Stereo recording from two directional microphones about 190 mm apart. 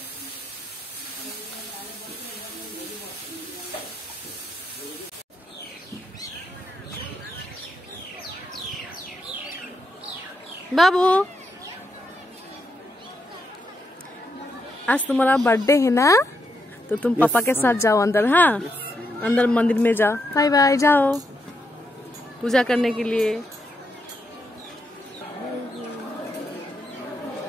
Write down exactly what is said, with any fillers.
बाबू आज तुम्हारा बर्थडे है ना, तो तुम पापा के साथ जाओ अंदर। हाँ, अंदर मंदिर में जाओ। बाय बाय, जाओ पूजा करने के लिए।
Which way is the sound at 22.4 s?
5° left (ahead or behind).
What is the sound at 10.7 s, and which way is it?
Speech, centre (ahead or behind).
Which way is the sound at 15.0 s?
10° left (ahead or behind).